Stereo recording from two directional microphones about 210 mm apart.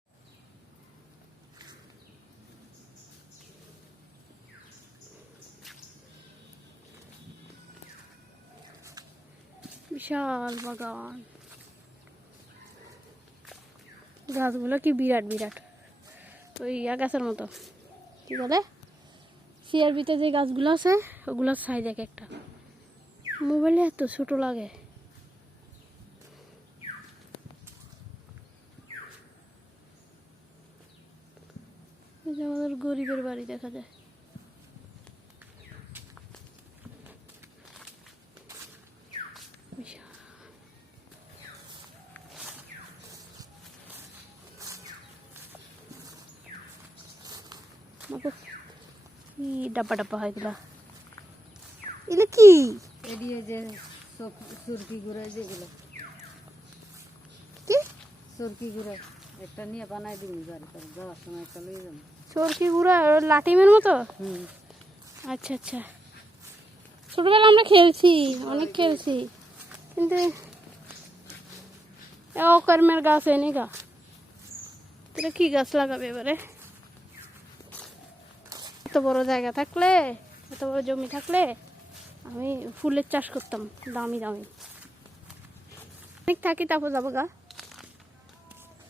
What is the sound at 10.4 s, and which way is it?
A woman's voice, 15° right (ahead or behind).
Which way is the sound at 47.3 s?
20° right (ahead or behind).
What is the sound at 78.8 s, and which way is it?
Speech, 5° left (ahead or behind).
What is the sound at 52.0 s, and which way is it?
Speech, 15° right (ahead or behind).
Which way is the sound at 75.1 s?
5° right (ahead or behind).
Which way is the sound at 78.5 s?
20° right (ahead or behind).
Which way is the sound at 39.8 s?
5° right (ahead or behind).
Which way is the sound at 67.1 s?
25° right (ahead or behind).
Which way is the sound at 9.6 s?
5° right (ahead or behind).